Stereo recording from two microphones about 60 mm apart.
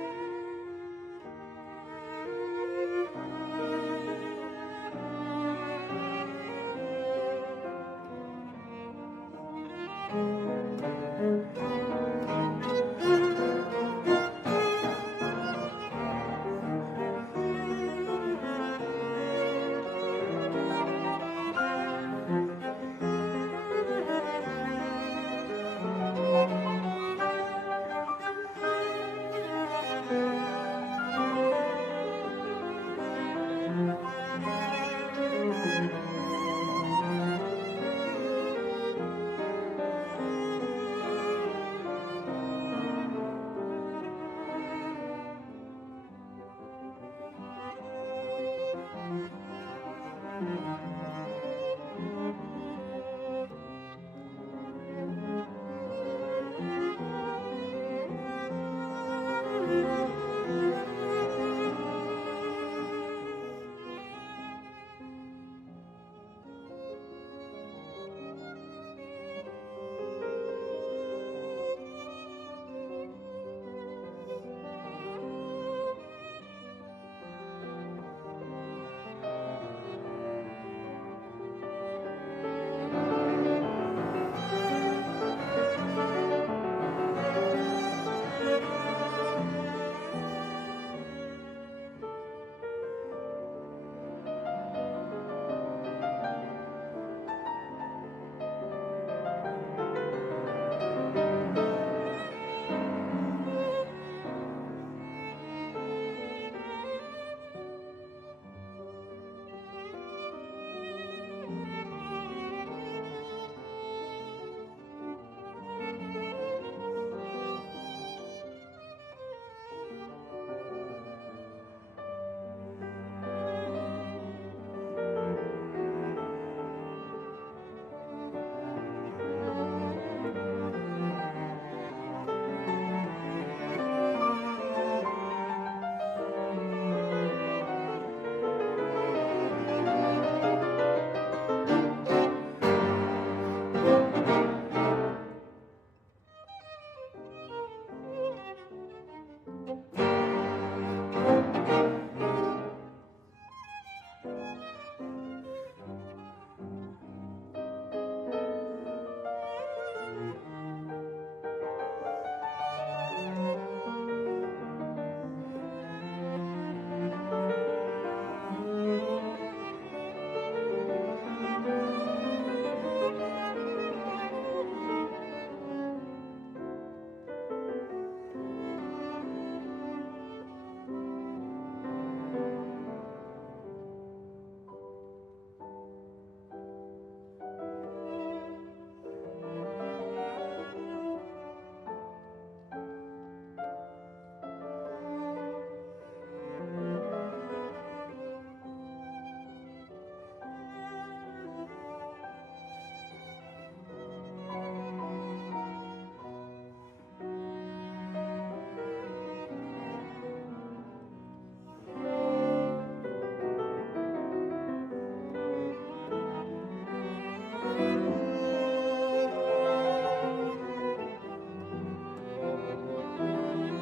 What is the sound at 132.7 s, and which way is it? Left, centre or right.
Music, right.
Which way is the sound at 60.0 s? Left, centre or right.
Left.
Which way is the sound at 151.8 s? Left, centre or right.
Centre.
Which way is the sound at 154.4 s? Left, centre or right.
Right.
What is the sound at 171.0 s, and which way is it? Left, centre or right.
Music, right.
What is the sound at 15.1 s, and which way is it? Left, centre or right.
Violin, right.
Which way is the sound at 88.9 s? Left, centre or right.
Right.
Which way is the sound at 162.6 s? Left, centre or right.
Right.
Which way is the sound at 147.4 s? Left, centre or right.
Right.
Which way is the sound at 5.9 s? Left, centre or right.
Right.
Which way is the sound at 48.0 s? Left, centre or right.
Right.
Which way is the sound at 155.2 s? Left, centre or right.
Right.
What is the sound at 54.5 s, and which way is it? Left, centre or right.
Cello, right.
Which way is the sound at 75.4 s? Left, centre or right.
Right.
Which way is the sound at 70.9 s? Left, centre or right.
Right.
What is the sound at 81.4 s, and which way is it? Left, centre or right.
Music, right.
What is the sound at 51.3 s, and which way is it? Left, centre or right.
Music, right.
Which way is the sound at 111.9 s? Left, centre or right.
Right.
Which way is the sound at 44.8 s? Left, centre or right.
Right.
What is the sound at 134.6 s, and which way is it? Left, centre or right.
Cello, right.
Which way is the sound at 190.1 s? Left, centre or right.
Right.